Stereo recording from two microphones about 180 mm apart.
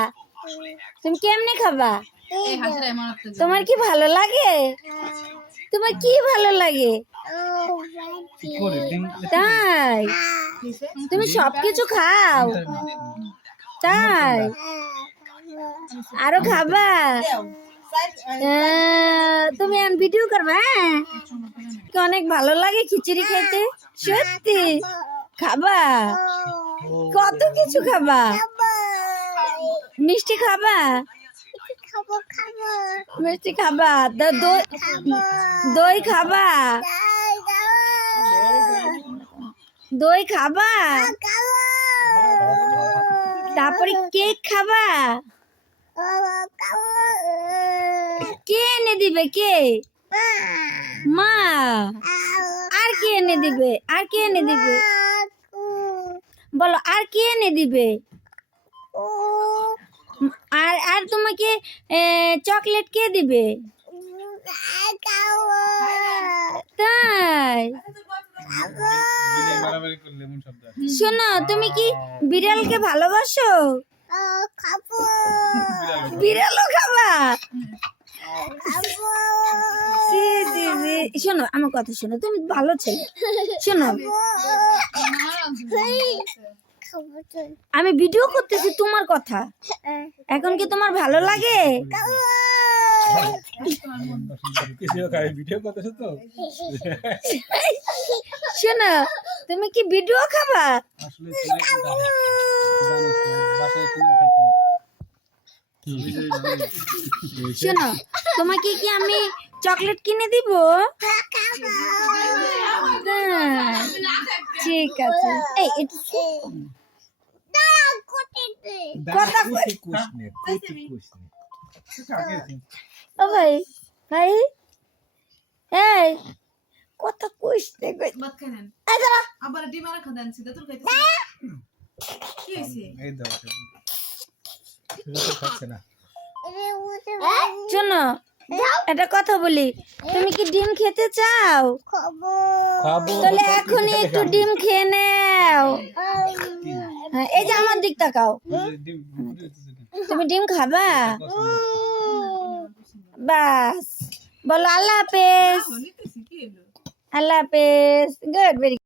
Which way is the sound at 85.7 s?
80° left.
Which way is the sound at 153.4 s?
25° left (ahead or behind).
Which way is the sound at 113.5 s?
Centre (ahead or behind).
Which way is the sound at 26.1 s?
50° left (ahead or behind).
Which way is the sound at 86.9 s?
55° left (ahead or behind).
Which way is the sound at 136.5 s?
65° left (ahead or behind).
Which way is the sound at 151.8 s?
30° left (ahead or behind).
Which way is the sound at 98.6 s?
15° left (ahead or behind).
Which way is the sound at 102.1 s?
55° left (ahead or behind).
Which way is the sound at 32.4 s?
55° left (ahead or behind).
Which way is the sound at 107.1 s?
5° left (ahead or behind).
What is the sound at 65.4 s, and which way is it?
Baby cry, 60° left (ahead or behind).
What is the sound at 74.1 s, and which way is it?
A child's voice, 40° left (ahead or behind).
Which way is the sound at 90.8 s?
5° left (ahead or behind).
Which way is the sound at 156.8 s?
5° left (ahead or behind).